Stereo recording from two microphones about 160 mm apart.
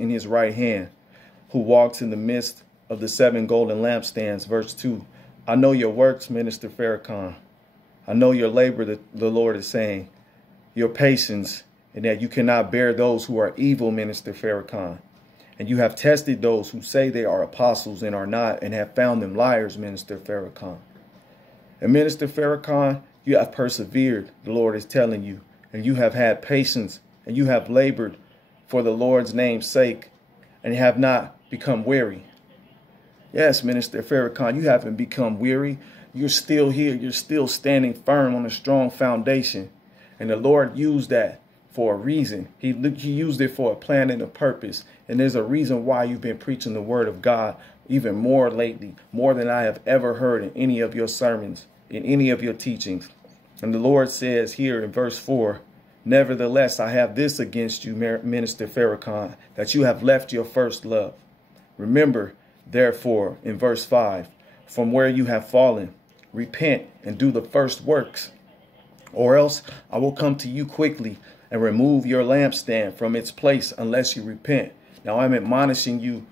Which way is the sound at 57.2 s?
15° left (ahead or behind).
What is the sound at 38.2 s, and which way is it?
Speech, 10° left (ahead or behind).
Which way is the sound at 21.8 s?
15° left (ahead or behind).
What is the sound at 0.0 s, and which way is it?
Speech, 15° left (ahead or behind).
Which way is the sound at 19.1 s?
15° left (ahead or behind).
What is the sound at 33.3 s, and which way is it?
Speech, 15° left (ahead or behind).